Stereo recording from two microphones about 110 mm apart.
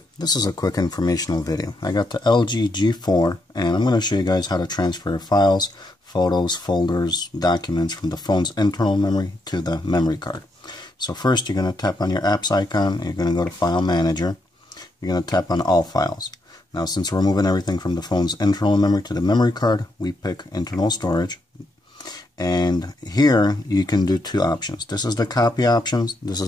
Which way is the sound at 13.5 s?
40° left (ahead or behind).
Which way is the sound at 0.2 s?
40° left (ahead or behind).